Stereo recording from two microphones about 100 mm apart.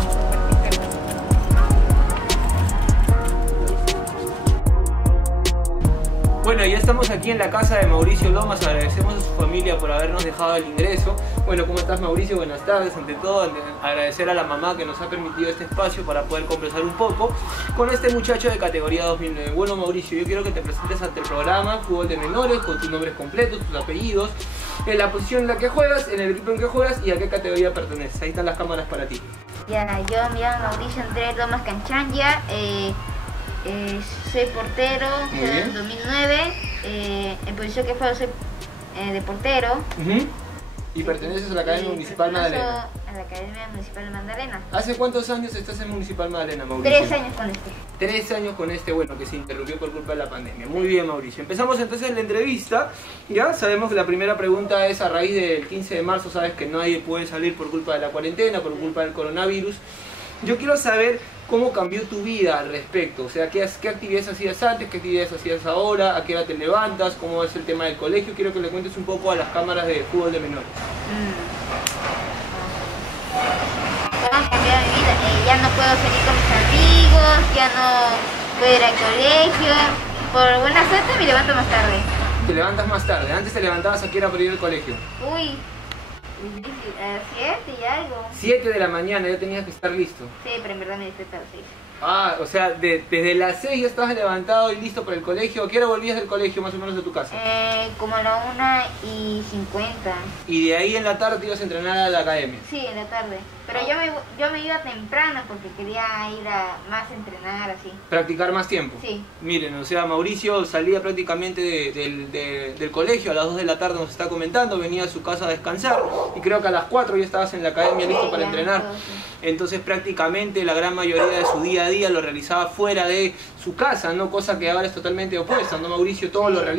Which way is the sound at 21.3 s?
10° right (ahead or behind).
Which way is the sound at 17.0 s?
15° right (ahead or behind).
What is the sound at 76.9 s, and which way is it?
Music, 5° left (ahead or behind).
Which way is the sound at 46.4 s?
5° left (ahead or behind).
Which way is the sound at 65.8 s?
15° right (ahead or behind).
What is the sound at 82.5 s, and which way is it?
Speech, 25° right (ahead or behind).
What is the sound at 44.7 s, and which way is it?
Speech, 25° right (ahead or behind).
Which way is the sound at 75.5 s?
5° left (ahead or behind).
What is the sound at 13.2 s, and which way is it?
A man's voice, 15° right (ahead or behind).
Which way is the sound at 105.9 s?
20° left (ahead or behind).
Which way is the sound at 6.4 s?
15° right (ahead or behind).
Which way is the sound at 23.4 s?
10° right (ahead or behind).